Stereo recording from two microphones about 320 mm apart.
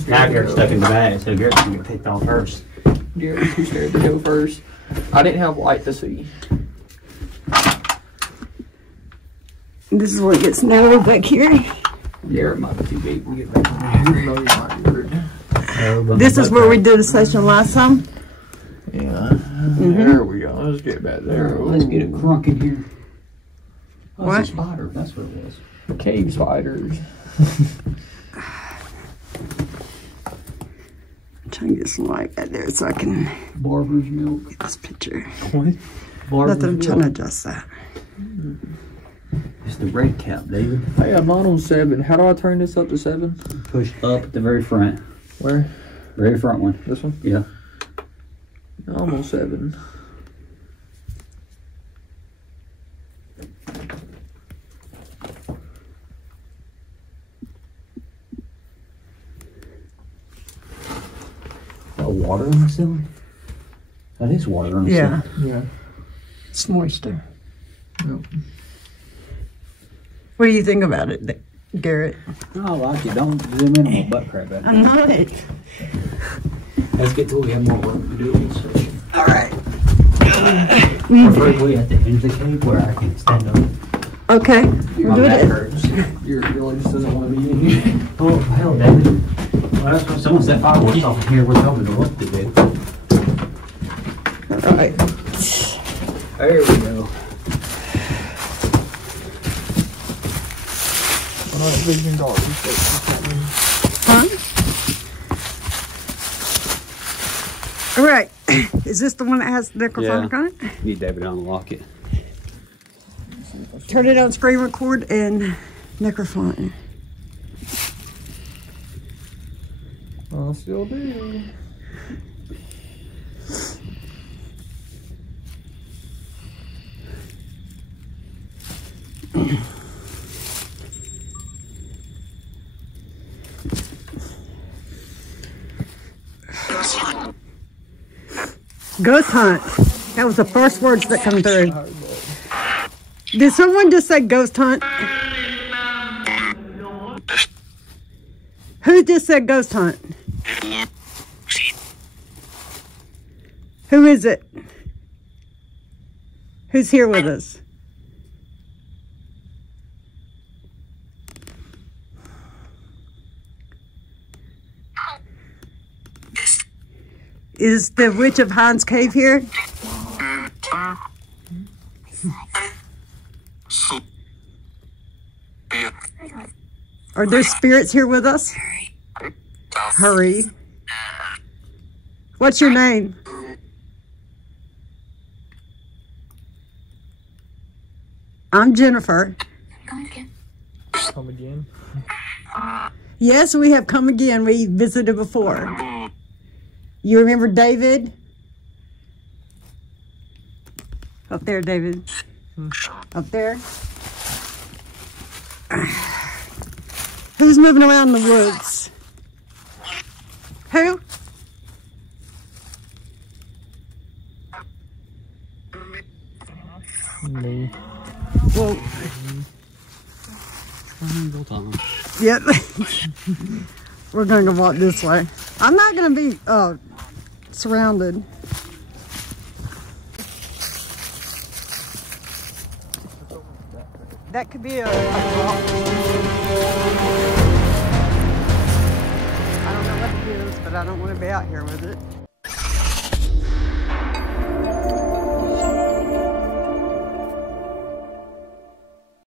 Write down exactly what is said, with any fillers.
Now Garrett's stuck in the bag, so Garrett's gonna get picked off first. Garrett's too scared to go first. I didn't have light to see. This is where it gets narrow back here. Garrett might be too deep. We get back here. No, you might be good. Oh, this is where we did the session last time. Yeah. Mm-hmm. There we go. Let's get back there. Ooh. Let's get a crunk in here. Oh, what? It's a spider. That's what it was. Cave spiders. I'm trying to get some light back there so I can. Barber's milk. Get this picture. What? Barber's Nothing. I'm milk. Trying to adjust that. It's the red cap, David. Hey, I'm not on seven. How do I turn this up to seven? Push up at the very front. Where? Very front one. This one? Yeah. I'm on seven. That water on the ceiling? That is water on the yeah. ceiling. Yeah. It's moisture. Nope. What do you think about it, Garrett? I like it. Don't zoom in on my butt crack back. I'm not. Let's get till we have more work to do. All right. We're probably at the end of the cave where I can stand up. Okay. We'll do it. Your girl just doesn't want to be in here. Oh, hell, David. Well, that's when someone set fireworks off here. We're telling them what to do. All right. There we go. Huh? All right. Is this the one that has the microphone yeah. on it? Need David to unlock it. Turn it on screen record and microphone. I still do. Ghost hunt. That was the first words that come through. Did someone just say ghost hunt? Who just said ghost hunt? Who is it? Who's here with us? Is the Witch of Hines Cave here? Are there spirits here with us? Hurry. What's your name? I'm Jennifer. Come again. Come again? Yes, we have come again. We visited before. You remember David? Up there, David. Hmm. Up there. Who's moving around in the woods? Who? Me. Well. Yep. We're going to walk this way. I'm not going to be uh, surrounded. That could be a, a drop. I don't know what it is, but I don't want to be out here with it.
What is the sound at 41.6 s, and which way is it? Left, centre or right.
Speech, left.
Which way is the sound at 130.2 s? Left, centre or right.
Centre.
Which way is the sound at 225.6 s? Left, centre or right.
Centre.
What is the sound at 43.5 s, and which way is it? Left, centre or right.
Speech, centre.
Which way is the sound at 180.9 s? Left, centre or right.
Centre.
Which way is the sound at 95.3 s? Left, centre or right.
Centre.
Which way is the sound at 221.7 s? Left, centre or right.
Centre.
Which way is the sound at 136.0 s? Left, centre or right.
Centre.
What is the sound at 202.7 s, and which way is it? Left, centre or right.
Speech, centre.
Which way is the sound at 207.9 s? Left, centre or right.
Left.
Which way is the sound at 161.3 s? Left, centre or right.
Centre.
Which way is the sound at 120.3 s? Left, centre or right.
Centre.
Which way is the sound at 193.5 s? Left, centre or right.
Centre.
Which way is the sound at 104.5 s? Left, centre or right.
Centre.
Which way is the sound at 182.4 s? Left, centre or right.
Centre.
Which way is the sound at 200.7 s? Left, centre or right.
Centre.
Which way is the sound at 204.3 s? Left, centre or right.
Centre.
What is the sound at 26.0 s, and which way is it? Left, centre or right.
Speech, left.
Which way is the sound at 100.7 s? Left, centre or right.
Centre.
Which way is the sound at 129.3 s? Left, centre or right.
Centre.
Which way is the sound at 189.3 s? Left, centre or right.
Centre.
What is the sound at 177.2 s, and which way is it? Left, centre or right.
Speech, centre.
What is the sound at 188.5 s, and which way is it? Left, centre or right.
Speech, centre.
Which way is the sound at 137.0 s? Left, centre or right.
Centre.